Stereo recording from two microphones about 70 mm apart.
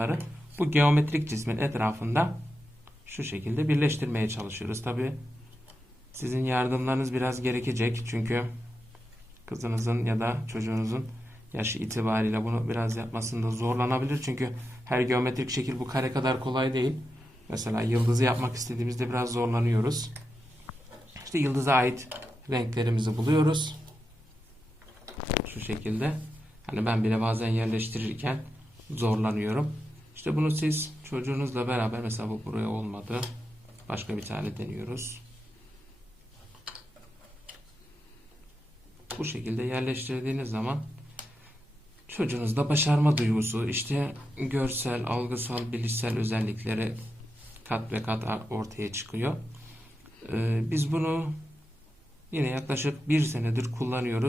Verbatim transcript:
bu geometrik cismin etrafında şu şekilde birleştirmeye çalışıyoruz. Tabi sizin yardımlarınız biraz gerekecek. Çünkü kızınızın ya da çocuğunuzun yaşı itibariyle bunu biraz yapmasında zorlanabilir. Çünkü her geometrik şekil bu kare kadar kolay değil. Mesela yıldızı yapmak istediğimizde biraz zorlanıyoruz. İşte yıldıza ait renklerimizi buluyoruz. Şu şekilde. Hani ben bile bazen yerleştirirken zorlanıyorum. İşte bunu siz çocuğunuzla beraber, mesela bu buraya olmadı. Başka bir tane deniyoruz. Bu şekilde yerleştirdiğiniz zaman çocuğunuzda başarma duygusu, işte görsel, algısal, bilişsel özellikleri kat ve kat ortaya çıkıyor. Ee, biz bunu yine yaklaşık bir senedir kullanıyoruz.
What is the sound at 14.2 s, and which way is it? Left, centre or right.
Speech, right.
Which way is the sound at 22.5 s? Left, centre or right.
Right.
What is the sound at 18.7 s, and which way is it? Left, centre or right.
Speech, right.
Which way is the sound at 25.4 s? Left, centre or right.
Right.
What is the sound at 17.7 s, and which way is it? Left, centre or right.
Speech, right.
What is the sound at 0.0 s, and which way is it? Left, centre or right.
A man's voice, right.